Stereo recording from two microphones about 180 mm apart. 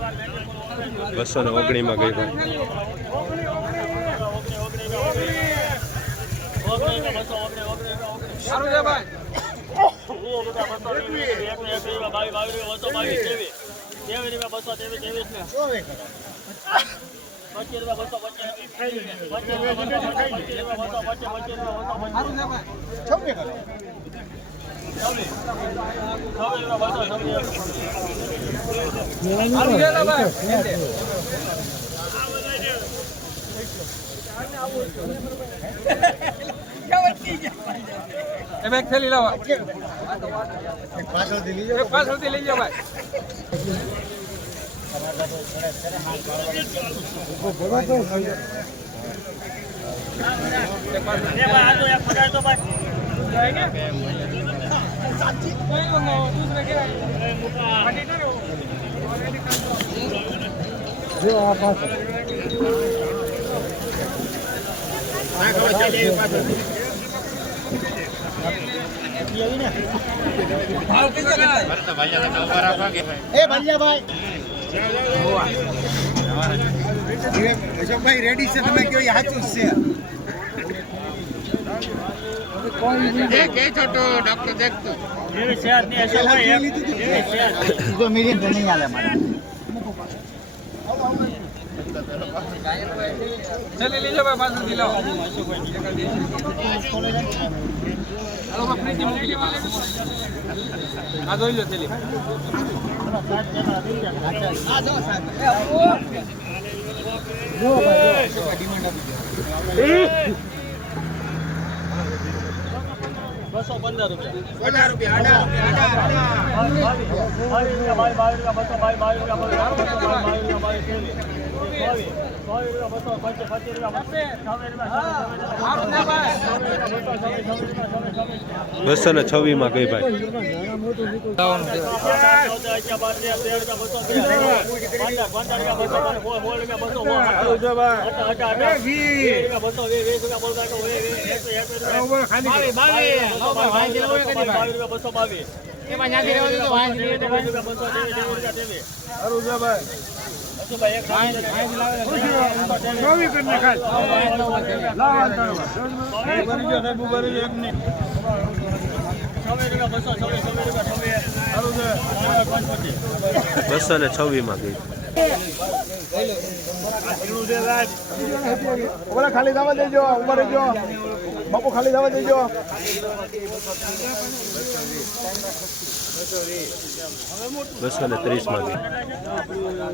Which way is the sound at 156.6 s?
35° right (ahead or behind).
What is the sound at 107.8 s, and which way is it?
Speech, 45° right (ahead or behind).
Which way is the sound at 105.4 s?
25° right (ahead or behind).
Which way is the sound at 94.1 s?
Centre (ahead or behind).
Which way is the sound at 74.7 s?
55° right (ahead or behind).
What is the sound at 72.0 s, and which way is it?
A man's voice, 20° right (ahead or behind).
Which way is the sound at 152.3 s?
50° right (ahead or behind).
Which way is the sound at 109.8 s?
5° right (ahead or behind).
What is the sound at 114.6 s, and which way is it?
Speech, 55° right (ahead or behind).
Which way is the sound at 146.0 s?
45° right (ahead or behind).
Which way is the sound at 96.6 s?
55° right (ahead or behind).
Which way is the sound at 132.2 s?
55° right (ahead or behind).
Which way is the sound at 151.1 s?
35° right (ahead or behind).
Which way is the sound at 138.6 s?
65° right (ahead or behind).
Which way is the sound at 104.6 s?
35° right (ahead or behind).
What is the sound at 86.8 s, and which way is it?
Speech, 35° right (ahead or behind).